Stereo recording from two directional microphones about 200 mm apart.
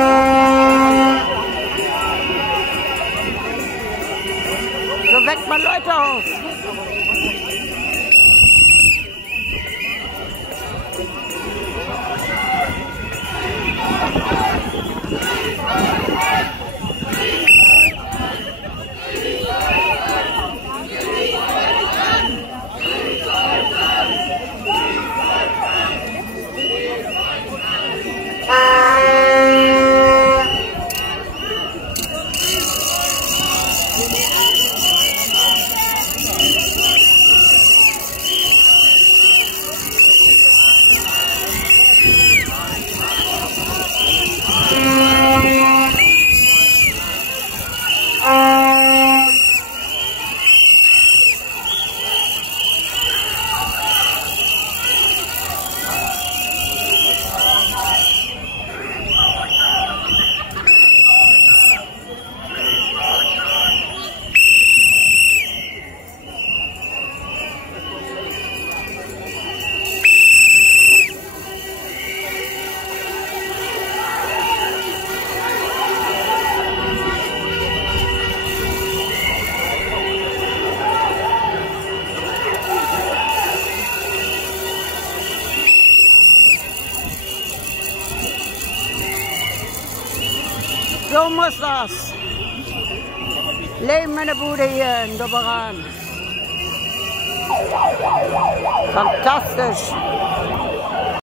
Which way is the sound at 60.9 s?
15° left (ahead or behind).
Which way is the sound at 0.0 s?
Centre (ahead or behind).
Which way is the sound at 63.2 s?
60° right (ahead or behind).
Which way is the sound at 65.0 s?
Centre (ahead or behind).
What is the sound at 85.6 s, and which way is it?
Whistle, 20° left (ahead or behind).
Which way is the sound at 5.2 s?
5° left (ahead or behind).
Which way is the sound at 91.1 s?
10° left (ahead or behind).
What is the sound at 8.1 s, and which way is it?
Fire alarm, 25° left (ahead or behind).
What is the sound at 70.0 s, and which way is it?
Whistle, centre (ahead or behind).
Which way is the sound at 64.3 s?
5° left (ahead or behind).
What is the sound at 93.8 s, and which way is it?
Speech, 5° left (ahead or behind).